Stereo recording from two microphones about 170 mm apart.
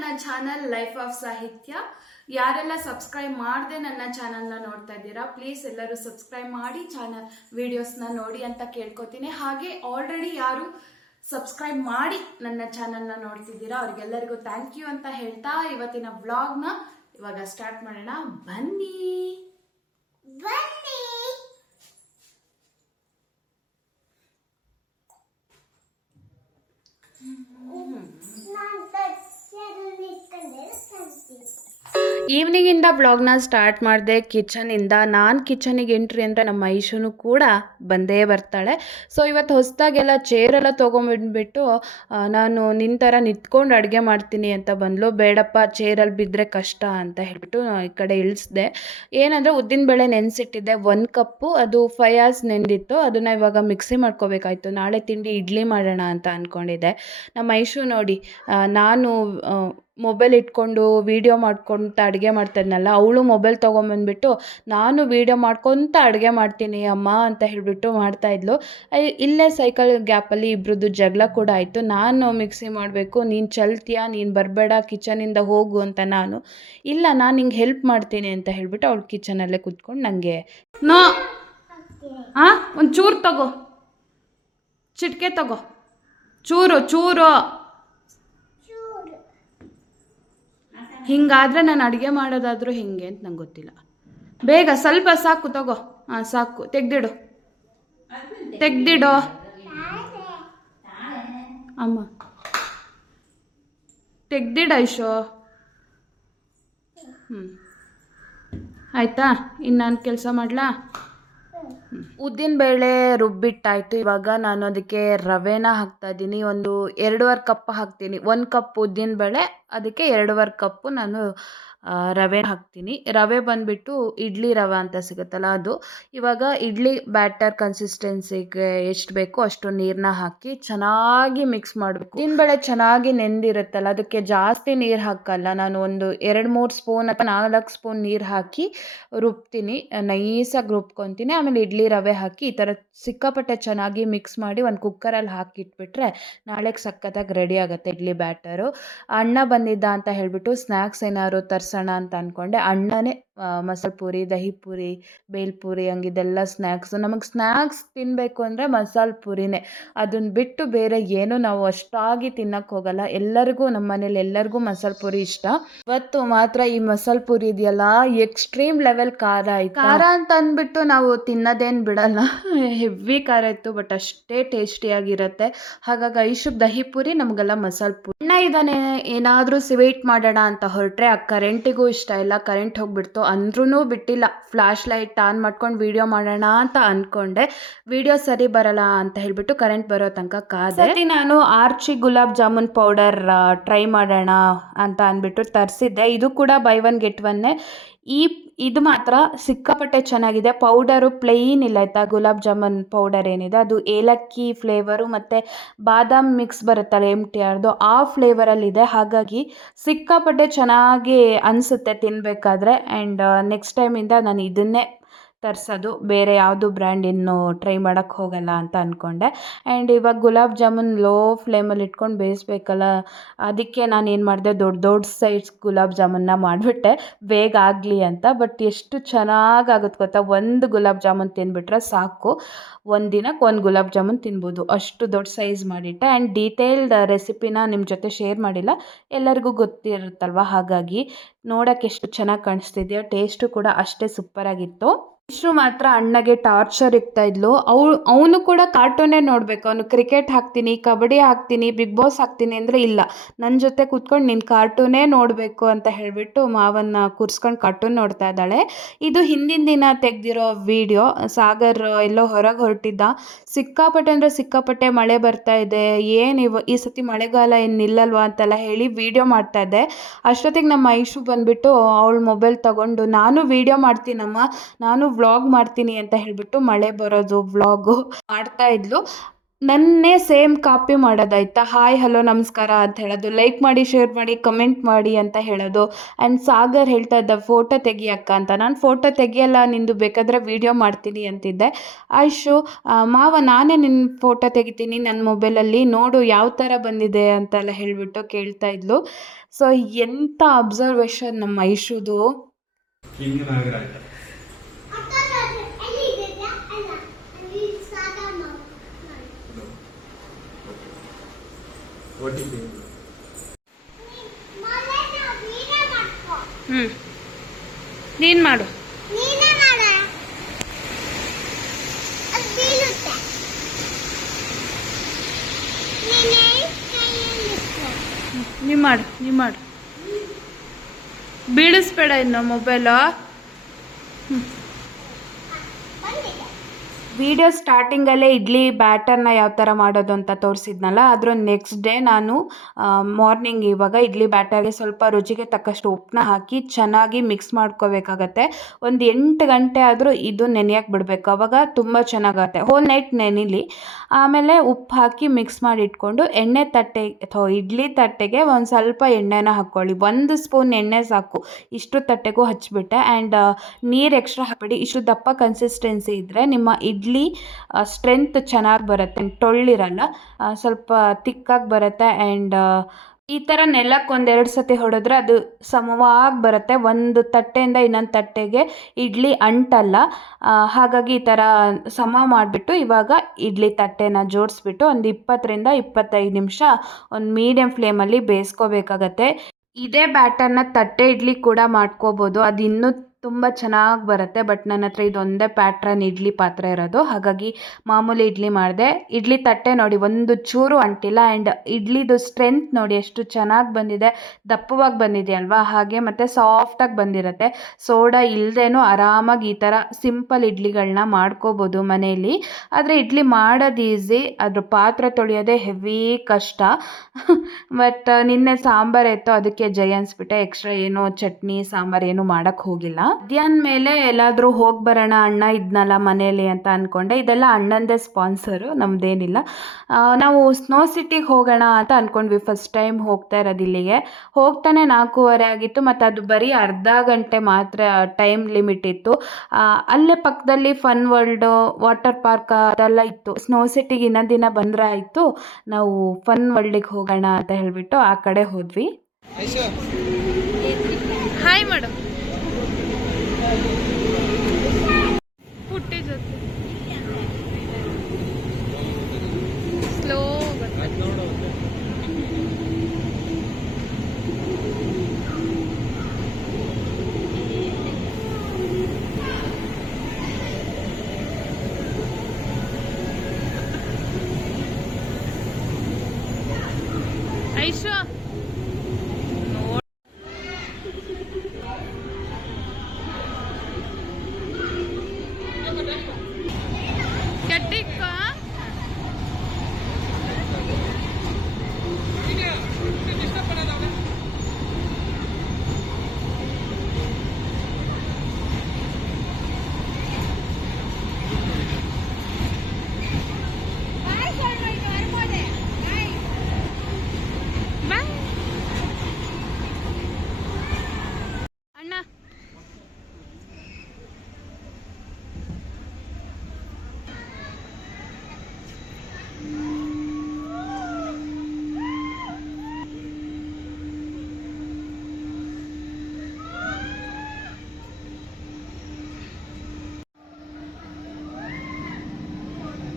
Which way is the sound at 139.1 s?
20° right (ahead or behind).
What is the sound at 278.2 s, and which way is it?
A woman's voice, 50° right (ahead or behind).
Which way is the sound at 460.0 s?
25° right (ahead or behind).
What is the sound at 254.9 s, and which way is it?
Speech, 45° right (ahead or behind).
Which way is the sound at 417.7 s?
25° right (ahead or behind).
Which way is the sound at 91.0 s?
Centre (ahead or behind).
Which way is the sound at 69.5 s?
35° right (ahead or behind).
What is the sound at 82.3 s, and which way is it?
A woman's voice, 5° right (ahead or behind).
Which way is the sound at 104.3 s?
5° right (ahead or behind).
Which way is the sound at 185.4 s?
30° right (ahead or behind).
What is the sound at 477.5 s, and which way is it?
Vehicle, 5° left (ahead or behind).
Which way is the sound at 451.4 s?
Centre (ahead or behind).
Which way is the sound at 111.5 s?
10° right (ahead or behind).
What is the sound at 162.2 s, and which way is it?
A woman's voice, 10° right (ahead or behind).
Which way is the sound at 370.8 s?
35° right (ahead or behind).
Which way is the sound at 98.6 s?
Centre (ahead or behind).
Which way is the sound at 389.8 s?
25° right (ahead or behind).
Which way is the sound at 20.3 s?
10° right (ahead or behind).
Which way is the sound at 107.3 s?
Centre (ahead or behind).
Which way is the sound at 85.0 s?
Centre (ahead or behind).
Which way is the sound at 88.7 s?
Centre (ahead or behind).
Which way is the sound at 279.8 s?
30° right (ahead or behind).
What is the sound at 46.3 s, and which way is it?
A woman's voice, 50° right (ahead or behind).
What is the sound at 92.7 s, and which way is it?
A woman's voice, centre (ahead or behind).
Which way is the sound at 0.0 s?
Centre (ahead or behind).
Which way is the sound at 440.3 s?
30° right (ahead or behind).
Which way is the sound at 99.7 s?
10° right (ahead or behind).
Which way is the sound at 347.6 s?
45° right (ahead or behind).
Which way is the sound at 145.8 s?
30° right (ahead or behind).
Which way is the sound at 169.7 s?
25° right (ahead or behind).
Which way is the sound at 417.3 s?
25° right (ahead or behind).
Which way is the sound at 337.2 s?
40° right (ahead or behind).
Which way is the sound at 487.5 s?
Centre (ahead or behind).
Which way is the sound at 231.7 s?
35° right (ahead or behind).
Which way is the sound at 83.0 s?
10° left (ahead or behind).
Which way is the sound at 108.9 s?
Centre (ahead or behind).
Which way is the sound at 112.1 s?
25° right (ahead or behind).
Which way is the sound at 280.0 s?
45° right (ahead or behind).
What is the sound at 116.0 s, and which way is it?
Speech, 20° right (ahead or behind).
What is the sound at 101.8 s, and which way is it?
A woman's voice, centre (ahead or behind).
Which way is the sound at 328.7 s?
5° right (ahead or behind).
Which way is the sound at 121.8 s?
35° right (ahead or behind).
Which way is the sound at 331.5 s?
Centre (ahead or behind).